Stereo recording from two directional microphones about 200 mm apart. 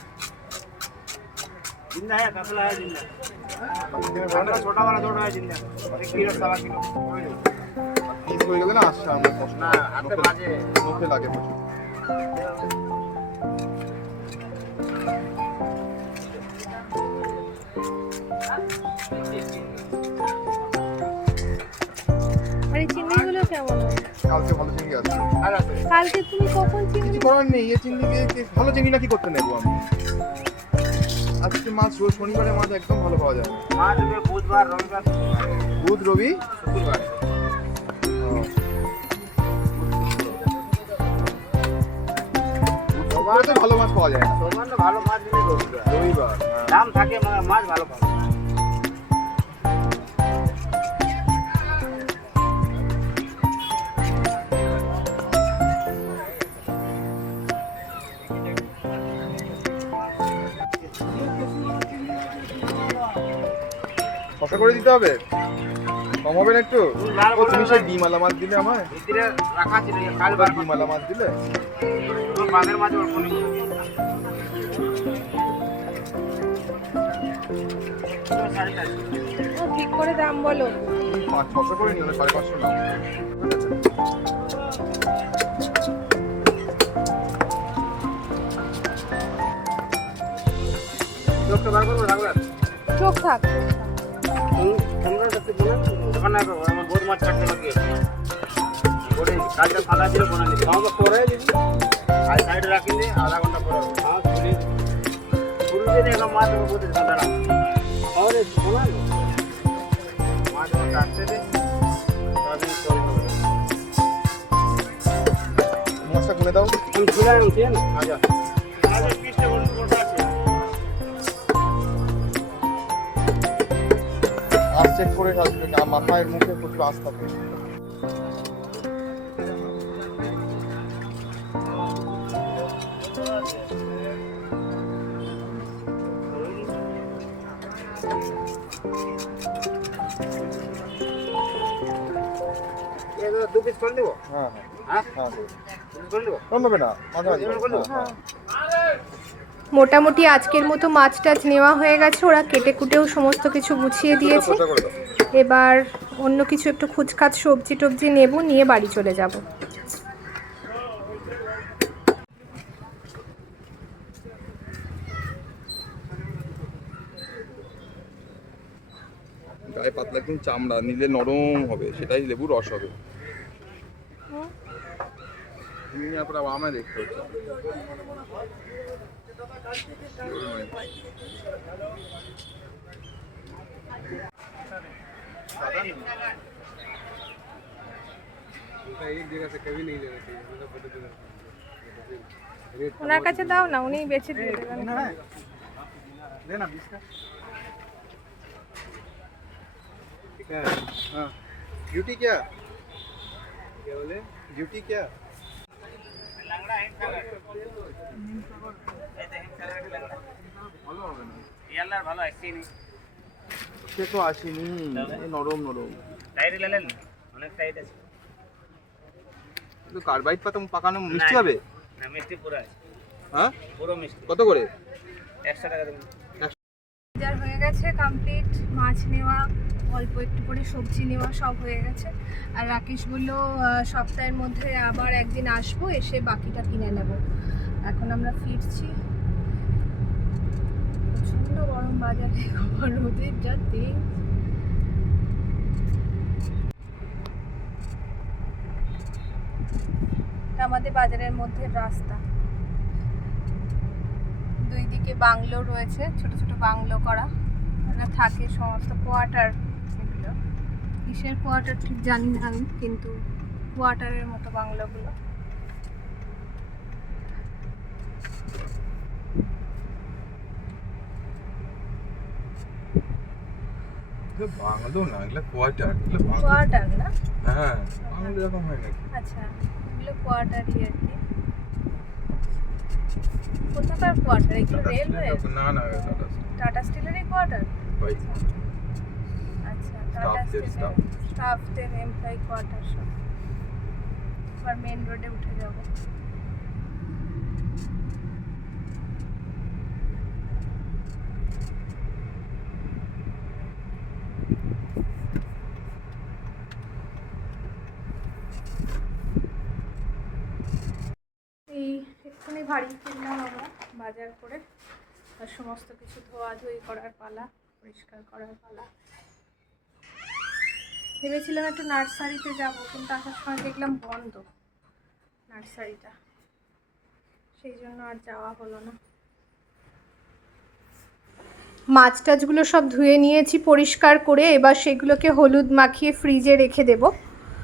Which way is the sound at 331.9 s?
10° right (ahead or behind).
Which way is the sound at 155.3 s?
10° right (ahead or behind).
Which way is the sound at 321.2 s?
10° right (ahead or behind).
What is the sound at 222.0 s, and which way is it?
Speech, 50° right (ahead or behind).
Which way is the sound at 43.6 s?
40° left (ahead or behind).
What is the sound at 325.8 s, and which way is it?
A woman's voice, 5° right (ahead or behind).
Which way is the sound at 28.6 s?
40° left (ahead or behind).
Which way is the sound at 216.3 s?
45° right (ahead or behind).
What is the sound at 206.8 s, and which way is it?
Vehicle, 25° left (ahead or behind).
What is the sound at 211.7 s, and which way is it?
Speech, centre (ahead or behind).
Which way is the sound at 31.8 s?
40° left (ahead or behind).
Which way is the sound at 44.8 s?
Centre (ahead or behind).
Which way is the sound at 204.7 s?
45° right (ahead or behind).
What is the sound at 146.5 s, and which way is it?
Speech, 40° left (ahead or behind).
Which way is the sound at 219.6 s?
15° left (ahead or behind).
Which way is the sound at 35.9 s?
40° left (ahead or behind).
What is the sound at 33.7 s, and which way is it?
Speech, centre (ahead or behind).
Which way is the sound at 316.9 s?
5° right (ahead or behind).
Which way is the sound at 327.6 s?
5° right (ahead or behind).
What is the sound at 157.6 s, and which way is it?
Speech, 10° right (ahead or behind).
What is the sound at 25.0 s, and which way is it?
Speech, centre (ahead or behind).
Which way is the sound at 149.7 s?
5° right (ahead or behind).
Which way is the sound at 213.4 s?
15° left (ahead or behind).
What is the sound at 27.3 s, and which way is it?
Speech, 40° left (ahead or behind).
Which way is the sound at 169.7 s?
35° left (ahead or behind).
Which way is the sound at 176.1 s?
20° left (ahead or behind).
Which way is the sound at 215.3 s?
15° left (ahead or behind).